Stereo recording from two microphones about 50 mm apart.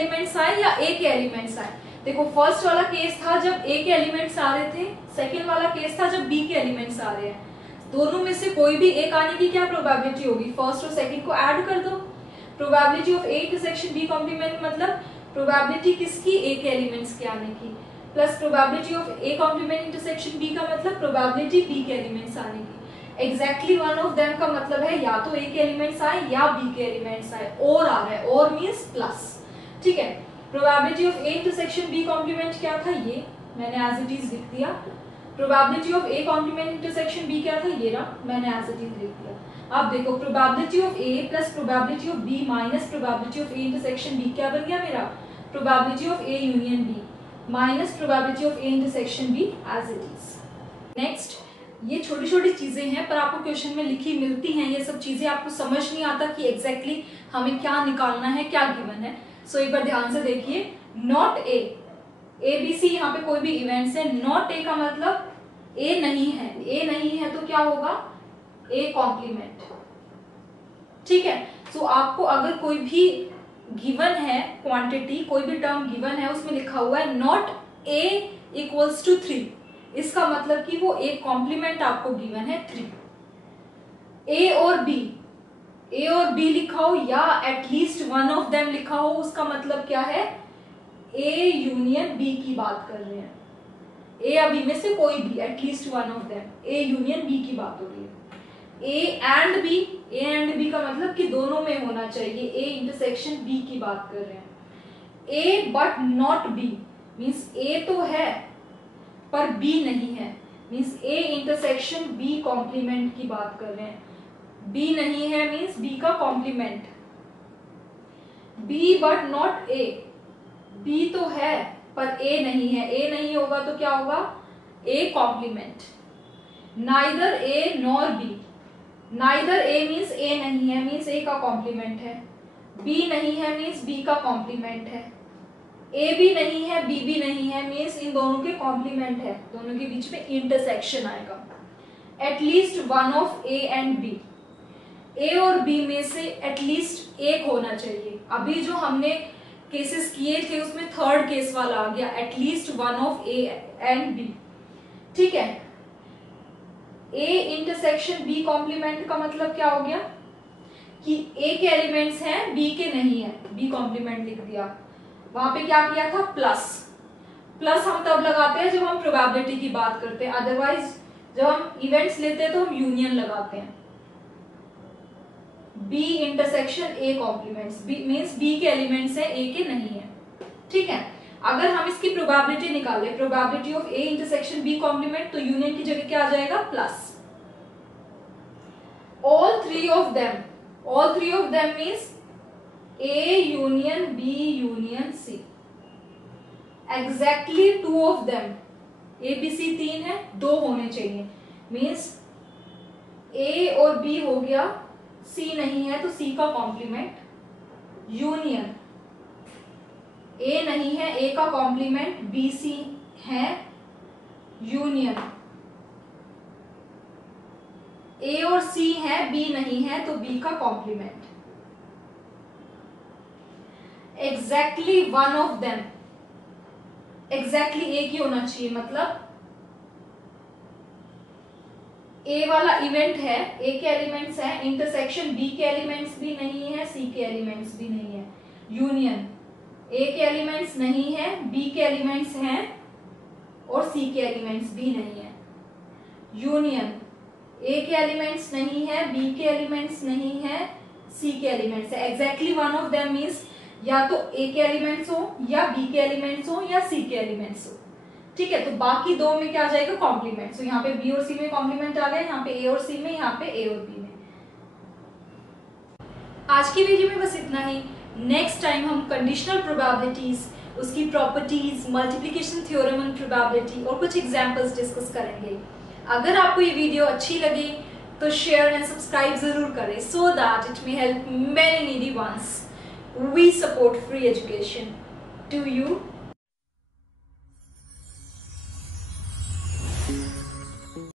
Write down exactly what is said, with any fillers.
Elements आए या ए के एलिमेंट्स आए। देखो फर्स्ट वाला केस था जब ए के एलिमेंट्स आ रहे थे, सेकंड वाला केस था जब बी के एलिमेंट्स आ रहे हैं। दोनों में से कोई भी एक आने की क्या प्रोबेबिलिटी होगी, फर्स्ट और सेकंड को ऐड कर दो। Probability of A intersection B complement मतलब प्रोबेबिलिटी किसकी, ए के एलिमेंट्स के आने की, plus probability of A complement intersection B का मतलब प्रोबेबिलिटी बी के एलिमेंट्स आने की। एग्जैक्टली वन ऑफ देम का मतलब है या तो ए के एलिमेंट्स आए या बी के एलिमेंट्स आए, और आ रहा है, और मींस प्लस, ठीक है। Probability of A intersection B complement क्या था, ये मैंने एज इट इज लिख दिया। Probability of A complement intersection B क्या था, ये रहा, मैंने एज इट इज लिख दिया। अब देखो probability of A plus probability of B minus probability of A intersection B क्या बन गया मेरा, probability of A union B minus probability of A intersection B as it is. Next, ये छोटी छोटी चीजें हैं पर आपको क्वेश्चन में लिखी मिलती हैं, ये सब चीजें आपको समझ नहीं आता कि एग्जैक्टली exactly हमें क्या निकालना है, क्या गिवन है। सो so, एक बार ध्यान से देखिए, not a, A B C यहाँ पे कोई भी इवेंट्स है, नॉट ए का मतलब ए नहीं है, ए नहीं है तो क्या होगा, ए कॉम्प्लीमेंट, ठीक है। सो so, आपको अगर कोई भी गिवन है क्वांटिटी, कोई भी टर्म गिवन है, उसमें लिखा हुआ है not a equals to three, इसका मतलब कि वो एक कॉम्प्लीमेंट आपको गिवन है थ्री। ए और बी, ए और बी लिखा हो या एटलीस्ट वन ऑफ देम लिखा हो, उसका मतलब क्या है, ए यूनियन बी की बात कर रहे हैं। ए अभी में से कोई भी, at least one of them, A union B की बात हो रही है। A and B, A and B का मतलब कि दोनों में होना चाहिए, ए इंटरसेक्शन बी की बात कर रहे हैं। ए बट नॉट बी मीन्स ए तो है पर बी नहीं है, means A intersection B complement की बात कर रहे हैं। बी नहीं है मीन्स बी का complement. B but not a, B तो है पर ए नहीं है, ए नहीं होगा तो क्या होगा, A complement. Neither A nor be, neither A means ए नहीं है, मीन्स ए का कॉम्प्लीमेंट है। बी नहीं है मीन्स बी का कॉम्प्लीमेंट है। ए भी नहीं है, बी भी नहीं है, मीन्स इन दोनों के कॉम्प्लीमेंट है, दोनों के बीच में इंटरसेक्शन आएगा। At least one of A and B, ए और बी में से एटलीस्ट एक होना चाहिए। अभी जो हमने केसेस किए थे उसमें थर्ड केस वाला आ गया, at least one of A and B, ठीक है। ए इंटरसेक्शन बी कॉम्प्लीमेंट का मतलब क्या हो गया कि ए के एलिमेंट्स हैं, बी के नहीं है, बी कॉम्प्लीमेंट लिख दिया। वहां पे क्या किया था, प्लस। प्लस हम तब लगाते हैं जब हम प्रोबेबिलिटी की बात करते हैं, अदरवाइज जब हम इवेंट्स लेते हैं तो हम यूनियन लगाते हैं। B intersection A compliments, B means B के एलिमेंट्स है, ए के नहीं है, ठीक है। अगर हम इसकी प्रोबेबिलिटी निकालें, probability of A intersection B complement, तो यूनियन की जगह क्या आ जाएगा, plus. All three of them, all three of them means A union B union C. Exactly two of them, A B C तीन है, दो होने चाहिए, मींस ए और बी हो गया, सी नहीं है तो सी का कॉम्प्लीमेंट। यूनियन ए नहीं है, ए का कॉम्प्लीमेंट, बी सी है। यूनियन ए और सी है, बी नहीं है तो बी का complement. Exactly one of them, exactly एक ही होना चाहिए, मतलब ए वाला इवेंट है, ए के एलिमेंट्स हैं, इंटरसेक्शन बी के एलिमेंट्स भी नहीं है, सी के एलिमेंट्स भी नहीं है। यूनियन ए के एलिमेंट्स नहीं है, बी के एलिमेंट्स हैं और सी के एलिमेंट्स भी नहीं है। यूनियन ए के एलिमेंट्स नहीं है, बी के एलिमेंट्स नहीं है, सी के एलिमेंट्स है। Exactly one of them means या तो ए के एलिमेंट्स हो या बी के एलिमेंट्स हो या सी के एलिमेंट्स हो, ठीक है। तो बाकी दो में क्या आ जाएगा, कॉम्प्लीमेंट। सो यहाँ पे बी और सी में कॉम्प्लीमेंट आ गया, यहाँ पे ए और सी में, यहाँ पे ए और बी में। आज की वीडियो में बस इतना ही। नेक्स्ट टाइम हम कंडीशनल प्रोबेबिलिटीज, उसकी properties, multiplication theorem and probability और कुछ एग्जांपल्स डिस्कस करेंगे। अगर आपको ये वीडियो अच्छी लगे तो शेयर एंड सब्सक्राइब जरूर करें, so that it may help many needy once. We support free education. Do you?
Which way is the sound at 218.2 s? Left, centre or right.
Centre.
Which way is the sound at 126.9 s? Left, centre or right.
Right.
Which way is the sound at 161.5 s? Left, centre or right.
Centre.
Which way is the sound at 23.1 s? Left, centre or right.
Centre.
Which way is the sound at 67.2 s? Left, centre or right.
Centre.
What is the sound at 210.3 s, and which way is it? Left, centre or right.
A woman's voice, centre.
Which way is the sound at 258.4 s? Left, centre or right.
Centre.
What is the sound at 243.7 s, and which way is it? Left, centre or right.
A woman's voice, centre.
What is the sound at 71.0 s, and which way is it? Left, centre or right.
A woman's voice, centre.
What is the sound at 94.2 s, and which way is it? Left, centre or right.
A woman's voice, centre.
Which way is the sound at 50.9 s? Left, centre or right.
Centre.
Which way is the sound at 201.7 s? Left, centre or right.
Centre.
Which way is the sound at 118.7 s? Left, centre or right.
Centre.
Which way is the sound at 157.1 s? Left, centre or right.
Centre.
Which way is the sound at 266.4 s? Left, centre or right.
Centre.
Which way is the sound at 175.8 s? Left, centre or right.
Centre.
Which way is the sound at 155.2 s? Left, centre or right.
Centre.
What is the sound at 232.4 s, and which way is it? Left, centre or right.
A woman's voice, centre.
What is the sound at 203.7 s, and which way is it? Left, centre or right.
A woman's voice, centre.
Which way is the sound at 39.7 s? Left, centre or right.
Centre.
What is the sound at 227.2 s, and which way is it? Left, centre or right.
A woman's voice, centre.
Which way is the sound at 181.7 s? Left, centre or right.
Centre.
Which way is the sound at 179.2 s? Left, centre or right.
Centre.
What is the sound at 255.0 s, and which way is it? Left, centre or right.
A woman's voice, centre.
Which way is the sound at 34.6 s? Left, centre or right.
Centre.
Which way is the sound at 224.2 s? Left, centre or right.
Centre.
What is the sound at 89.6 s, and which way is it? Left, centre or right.
A woman's voice, centre.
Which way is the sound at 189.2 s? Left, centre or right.
Centre.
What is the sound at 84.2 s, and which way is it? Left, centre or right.
A woman's voice, centre.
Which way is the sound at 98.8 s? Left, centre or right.
Centre.